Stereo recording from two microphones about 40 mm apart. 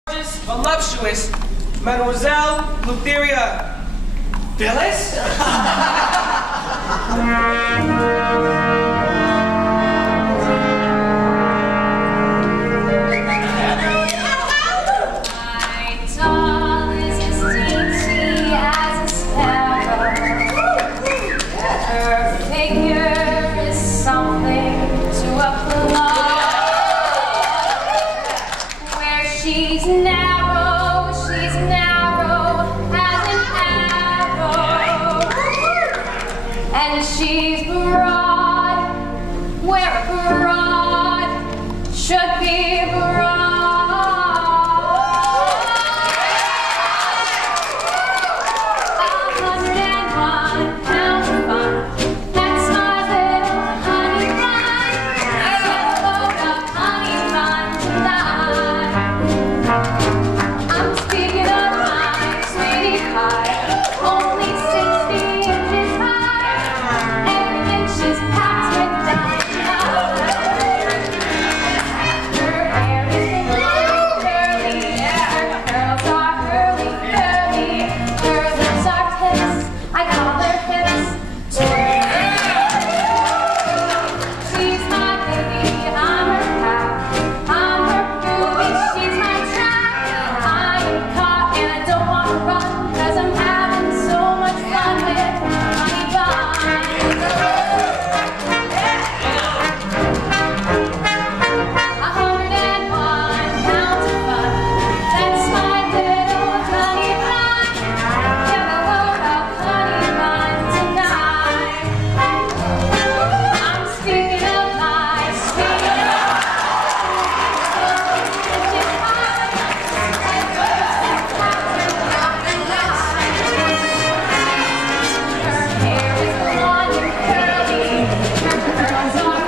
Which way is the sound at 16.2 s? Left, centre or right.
Centre.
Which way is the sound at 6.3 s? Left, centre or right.
Left.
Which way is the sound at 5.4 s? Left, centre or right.
Left.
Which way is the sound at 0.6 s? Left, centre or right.
Centre.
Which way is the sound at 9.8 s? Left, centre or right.
Centre.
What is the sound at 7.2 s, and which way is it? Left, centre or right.
Music, right.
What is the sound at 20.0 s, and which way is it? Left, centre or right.
Music, left.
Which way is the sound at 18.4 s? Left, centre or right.
Centre.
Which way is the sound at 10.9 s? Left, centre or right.
Centre.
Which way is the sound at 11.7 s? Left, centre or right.
Centre.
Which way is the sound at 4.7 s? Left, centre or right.
Centre.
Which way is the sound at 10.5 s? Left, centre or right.
Centre.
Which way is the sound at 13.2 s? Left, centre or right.
Centre.